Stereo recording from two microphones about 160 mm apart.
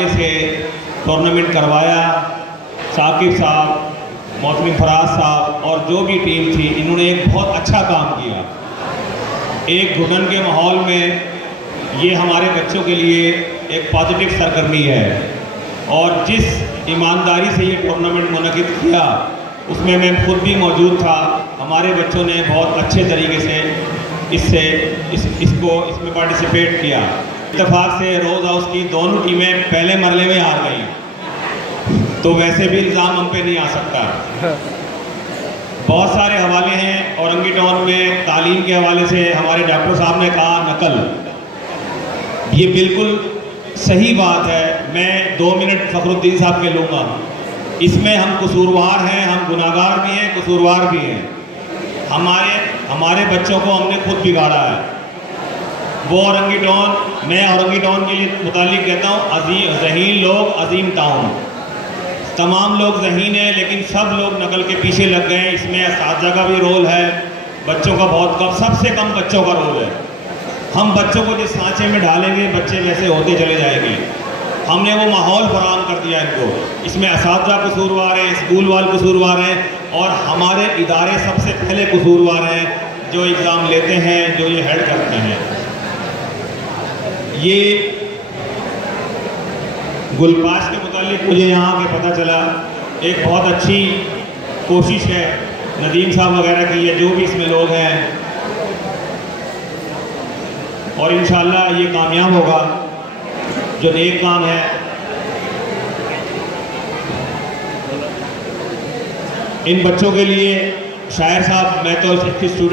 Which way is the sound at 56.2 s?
50° right (ahead or behind).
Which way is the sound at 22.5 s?
50° right (ahead or behind).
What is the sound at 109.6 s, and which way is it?
A man's voice, 50° right (ahead or behind).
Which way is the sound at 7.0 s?
45° right (ahead or behind).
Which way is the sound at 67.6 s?
50° right (ahead or behind).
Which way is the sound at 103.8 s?
50° right (ahead or behind).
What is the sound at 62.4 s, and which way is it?
A man's voice, 50° right (ahead or behind).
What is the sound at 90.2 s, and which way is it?
A man's voice, 50° right (ahead or behind).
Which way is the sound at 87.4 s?
50° right (ahead or behind).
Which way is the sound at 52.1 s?
50° right (ahead or behind).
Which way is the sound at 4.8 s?
45° right (ahead or behind).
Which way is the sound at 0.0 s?
50° right (ahead or behind).